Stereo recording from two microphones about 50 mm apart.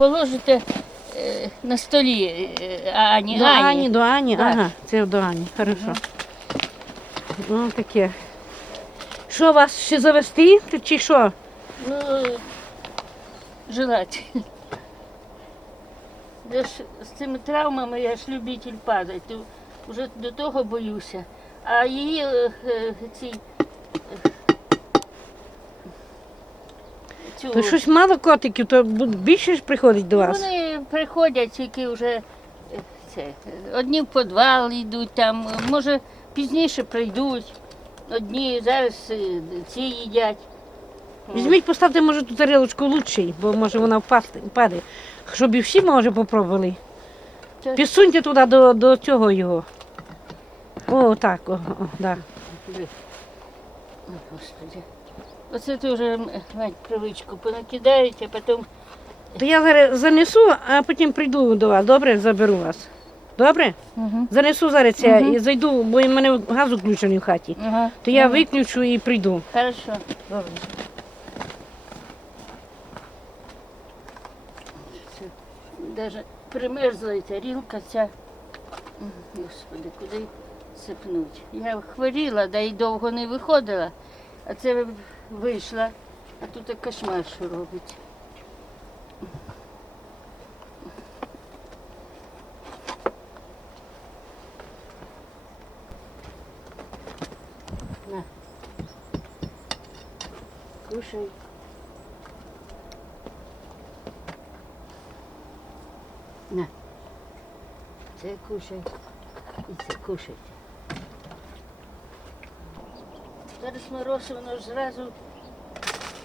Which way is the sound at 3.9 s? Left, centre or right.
Left.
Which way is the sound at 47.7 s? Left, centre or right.
Centre.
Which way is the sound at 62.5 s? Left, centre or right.
Left.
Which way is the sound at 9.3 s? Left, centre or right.
Left.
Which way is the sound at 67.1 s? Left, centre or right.
Centre.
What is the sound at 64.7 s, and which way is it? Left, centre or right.
Speech, left.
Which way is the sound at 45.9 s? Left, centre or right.
Left.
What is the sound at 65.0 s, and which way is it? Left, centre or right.
Speech, centre.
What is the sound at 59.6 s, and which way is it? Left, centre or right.
Speech, left.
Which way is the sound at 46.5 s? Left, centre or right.
Left.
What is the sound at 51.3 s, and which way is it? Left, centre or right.
Speech, centre.